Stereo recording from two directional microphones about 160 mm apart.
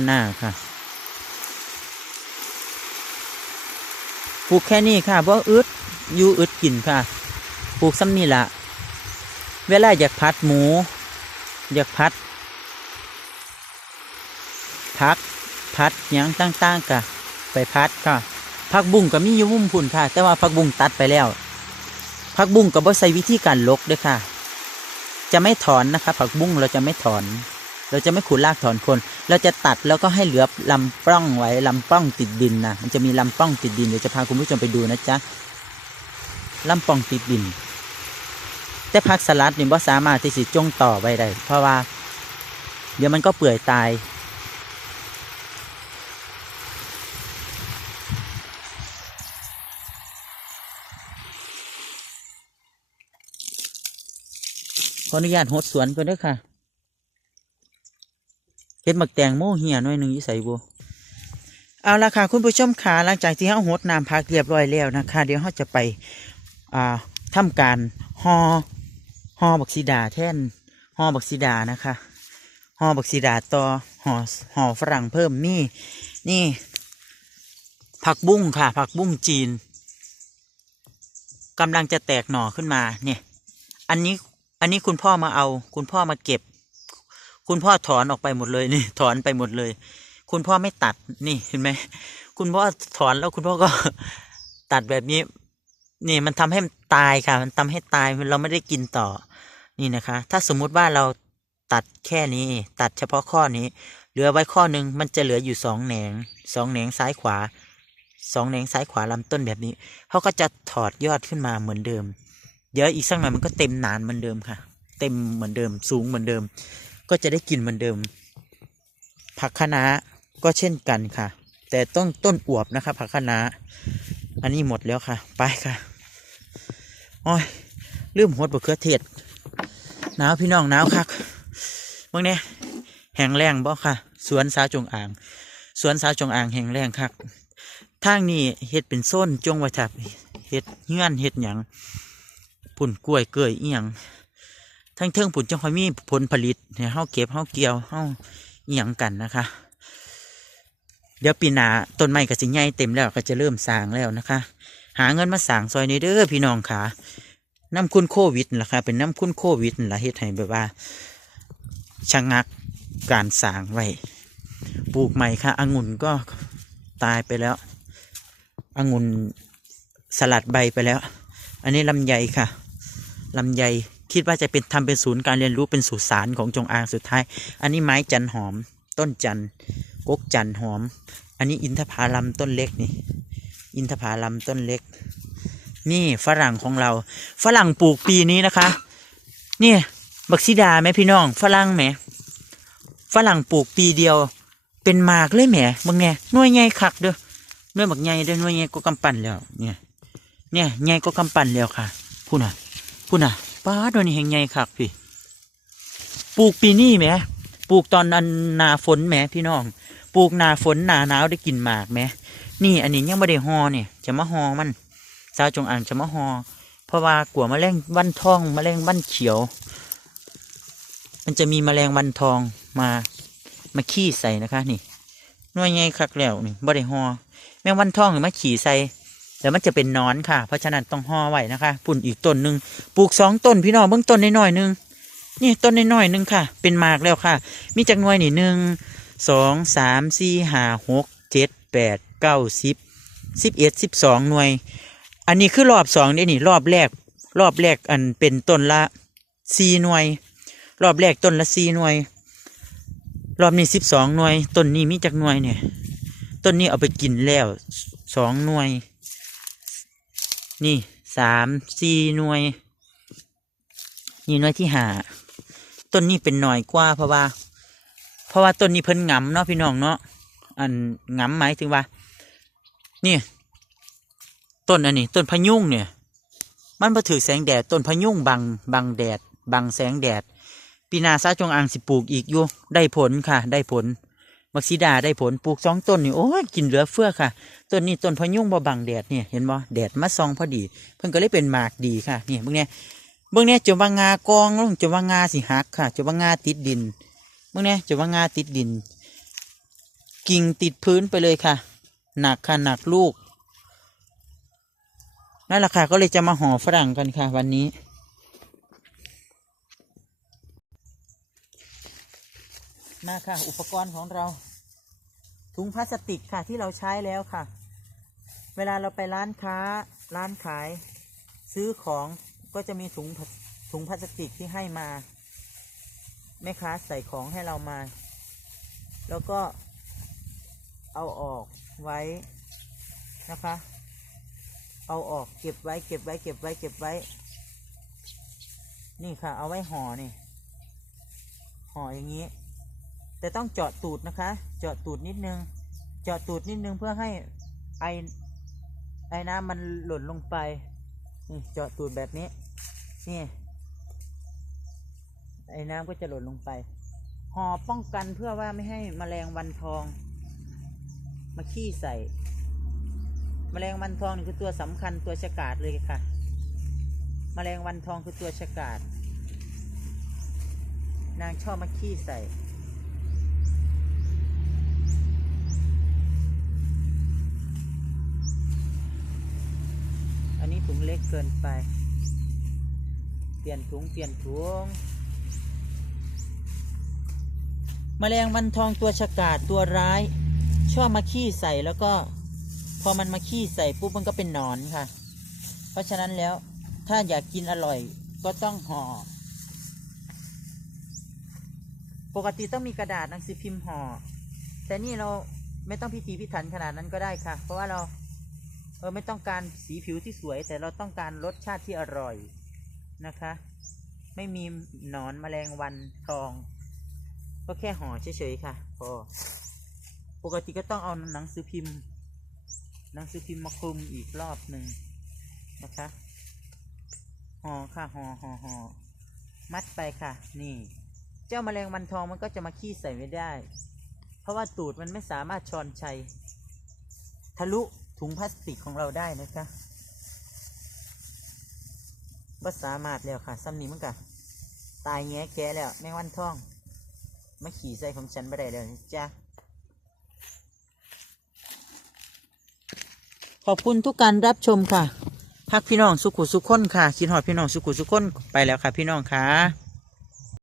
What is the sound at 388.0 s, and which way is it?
Speech, 35° left (ahead or behind).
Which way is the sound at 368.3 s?
5° left (ahead or behind).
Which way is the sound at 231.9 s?
5° left (ahead or behind).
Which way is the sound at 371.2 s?
10° left (ahead or behind).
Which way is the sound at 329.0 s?
15° left (ahead or behind).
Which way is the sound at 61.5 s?
5° right (ahead or behind).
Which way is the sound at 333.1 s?
15° left (ahead or behind).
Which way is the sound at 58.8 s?
20° right (ahead or behind).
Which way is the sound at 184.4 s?
10° right (ahead or behind).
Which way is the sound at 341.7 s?
15° left (ahead or behind).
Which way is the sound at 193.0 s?
15° right (ahead or behind).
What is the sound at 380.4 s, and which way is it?
Speech, 5° left (ahead or behind).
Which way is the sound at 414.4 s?
5° left (ahead or behind).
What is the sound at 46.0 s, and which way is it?
Vehicle, centre (ahead or behind).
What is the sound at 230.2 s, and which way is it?
Speech, 20° left (ahead or behind).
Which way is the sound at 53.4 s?
40° right (ahead or behind).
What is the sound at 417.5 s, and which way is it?
Speech, 10° left (ahead or behind).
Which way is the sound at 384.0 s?
5° left (ahead or behind).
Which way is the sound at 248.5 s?
10° right (ahead or behind).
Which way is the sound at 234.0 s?
5° right (ahead or behind).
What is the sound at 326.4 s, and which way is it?
Speech, 15° left (ahead or behind).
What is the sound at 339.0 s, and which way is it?
Speech, 15° left (ahead or behind).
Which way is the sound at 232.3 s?
10° right (ahead or behind).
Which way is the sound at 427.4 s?
5° left (ahead or behind).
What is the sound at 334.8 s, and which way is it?
Speech, 15° left (ahead or behind).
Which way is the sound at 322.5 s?
15° left (ahead or behind).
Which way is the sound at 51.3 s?
40° right (ahead or behind).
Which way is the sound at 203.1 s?
15° left (ahead or behind).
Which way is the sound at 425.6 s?
5° left (ahead or behind).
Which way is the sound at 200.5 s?
10° right (ahead or behind).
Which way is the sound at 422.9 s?
5° left (ahead or behind).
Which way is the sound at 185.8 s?
10° right (ahead or behind).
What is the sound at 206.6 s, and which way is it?
Speech, 25° left (ahead or behind).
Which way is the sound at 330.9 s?
15° left (ahead or behind).